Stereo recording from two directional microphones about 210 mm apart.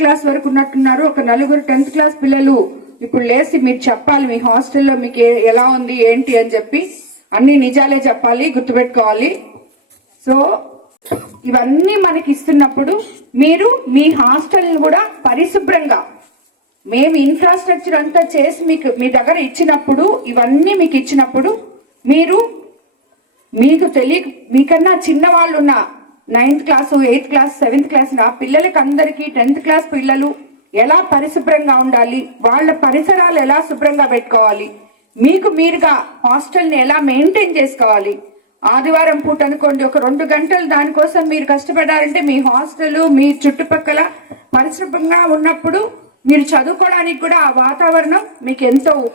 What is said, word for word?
Class వరకు ఉన్నట్టున్నారు. ఒక నలుగురు టెన్త్ క్లాస్ పిల్లలు ఇప్పుడు లేచి మీరు చెప్పాలి మీ హాస్టల్లో మీకు ఎలా ఉంది ఏంటి అని చెప్పి అన్ని నిజాలే చెప్పాలి, గుర్తుపెట్టుకోవాలి. సో ఇవన్నీ మనకి ఇస్తున్నప్పుడు మీరు మీ హాస్టల్ కూడా పరిశుభ్రంగా మేము ఇన్ఫ్రాస్ట్రక్చర్ అంతా చేసి మీకు మీ దగ్గర ఇచ్చినప్పుడు ఇవన్నీ మీకు ఇచ్చినప్పుడు మీరు మీకు తెలియ మీకన్నా చిన్న వాళ్ళు ఉన్న ninth class eighth class seventh class ఆ పిల్లలకి అందరికీ టెన్త్ క్లాస్ పిల్లలు ఎలా పరిశుభ్రంగా ఉండాలి, వాళ్ళ పరిసరాలు ఎలా శుభ్రంగా పెట్టుకోవాలి, మీకు మీరుగా హాస్టల్ని ఎలా మెయింటైన్ చేసుకోవాలి. ఆదివారం పూట అనుకోండి ఒక రెండు గంటలు దానికోసం మీరు కష్టపడారంటే మీ హాస్టల్ మీ చుట్టుపక్కల పరిశుభ్రంగా ఉన్నప్పుడు మీరు చదువుకోవడానికి కూడా ఆ వాతావరణం మీకు ఎంతో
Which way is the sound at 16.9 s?
50° right (ahead or behind).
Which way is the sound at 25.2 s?
55° right (ahead or behind).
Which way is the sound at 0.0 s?
50° right (ahead or behind).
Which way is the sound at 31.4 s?
50° right (ahead or behind).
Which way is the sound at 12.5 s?
55° right (ahead or behind).